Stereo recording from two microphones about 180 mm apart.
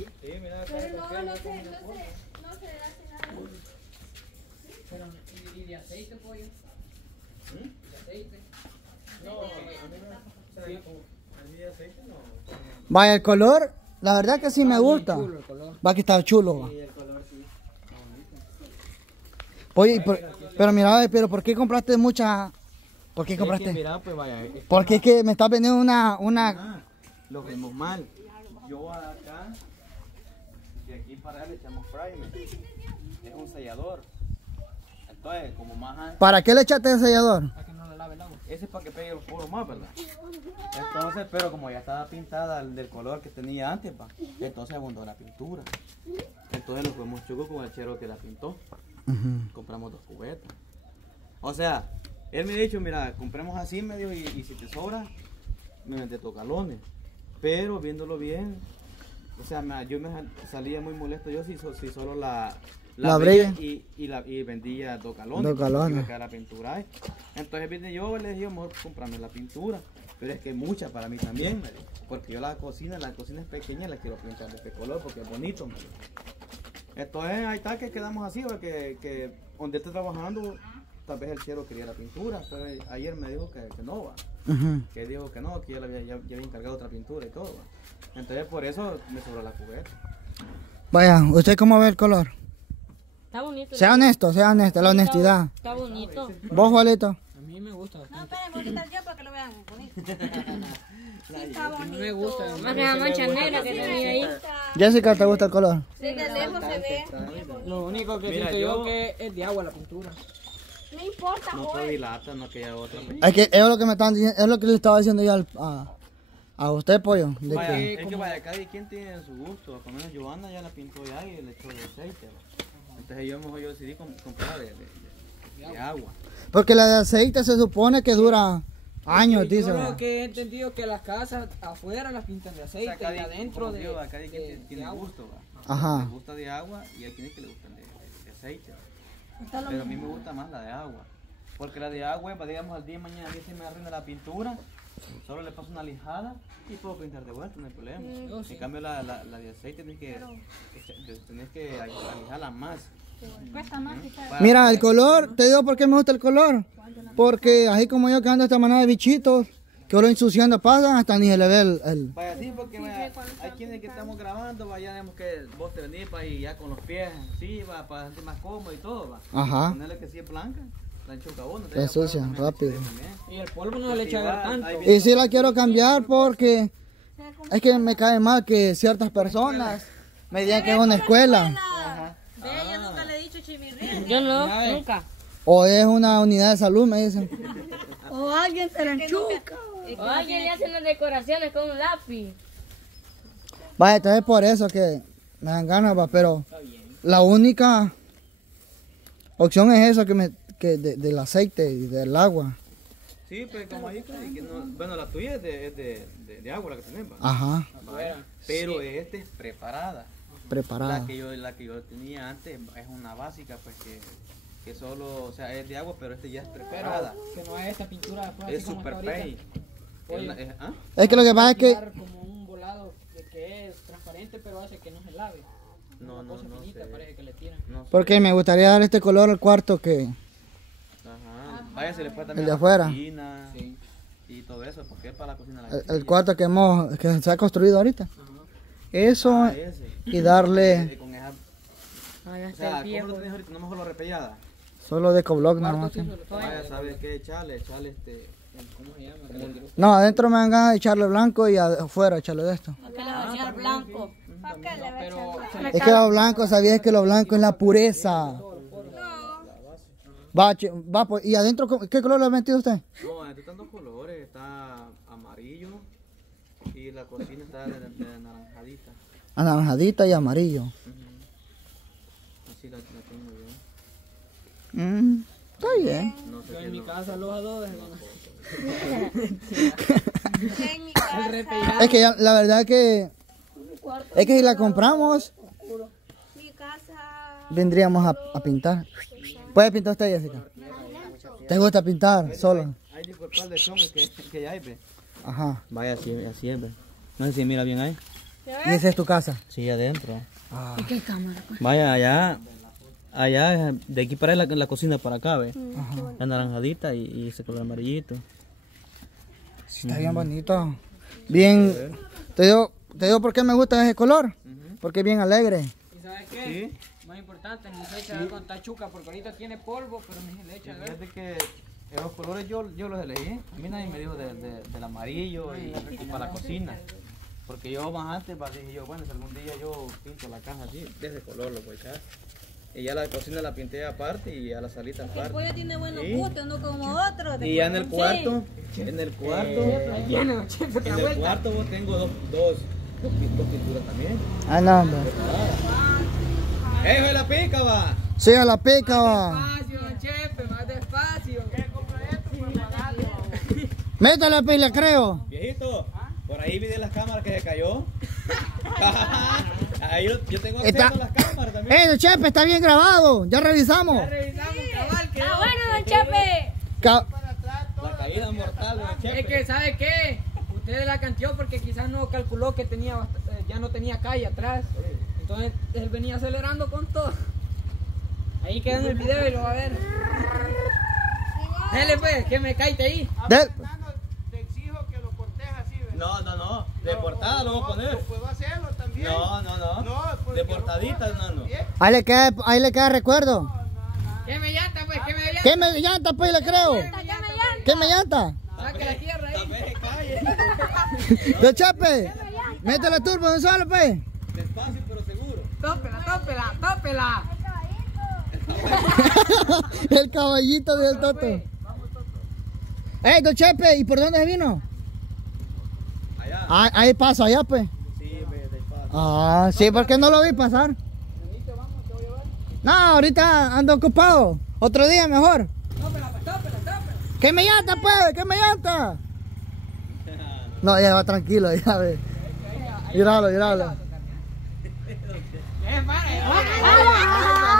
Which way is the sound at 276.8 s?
25° right (ahead or behind).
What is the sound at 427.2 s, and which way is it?
Speech, 30° right (ahead or behind).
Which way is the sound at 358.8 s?
45° left (ahead or behind).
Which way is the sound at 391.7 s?
15° right (ahead or behind).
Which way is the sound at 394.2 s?
50° right (ahead or behind).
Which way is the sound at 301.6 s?
25° left (ahead or behind).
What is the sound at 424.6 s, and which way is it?
Speech, 40° right (ahead or behind).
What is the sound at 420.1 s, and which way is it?
Speech, 90° right.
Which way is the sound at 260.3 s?
5° right (ahead or behind).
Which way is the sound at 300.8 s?
65° right (ahead or behind).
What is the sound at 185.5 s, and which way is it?
A man's voice, 25° right (ahead or behind).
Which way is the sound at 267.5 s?
Centre (ahead or behind).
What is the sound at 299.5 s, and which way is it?
Speech, 35° left (ahead or behind).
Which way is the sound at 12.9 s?
5° right (ahead or behind).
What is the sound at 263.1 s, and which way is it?
Speech, 5° left (ahead or behind).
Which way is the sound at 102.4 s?
90° right.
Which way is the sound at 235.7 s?
20° right (ahead or behind).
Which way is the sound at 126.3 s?
20° right (ahead or behind).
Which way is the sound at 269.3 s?
25° right (ahead or behind).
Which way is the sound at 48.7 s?
20° right (ahead or behind).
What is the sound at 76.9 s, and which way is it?
Speech, 15° left (ahead or behind).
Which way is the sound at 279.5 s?
40° right (ahead or behind).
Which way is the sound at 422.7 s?
70° right (ahead or behind).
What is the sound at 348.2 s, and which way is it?
Speech, 15° right (ahead or behind).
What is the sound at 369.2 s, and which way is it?
A man's voice, 50° right (ahead or behind).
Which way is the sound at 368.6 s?
35° left (ahead or behind).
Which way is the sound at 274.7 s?
5° right (ahead or behind).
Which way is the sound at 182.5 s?
60° left (ahead or behind).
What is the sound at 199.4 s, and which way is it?
Speech, 50° right (ahead or behind).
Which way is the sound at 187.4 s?
35° left (ahead or behind).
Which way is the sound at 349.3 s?
55° right (ahead or behind).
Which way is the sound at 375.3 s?
25° right (ahead or behind).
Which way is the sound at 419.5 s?
5° right (ahead or behind).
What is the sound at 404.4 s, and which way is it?
Vehicle, 50° left (ahead or behind).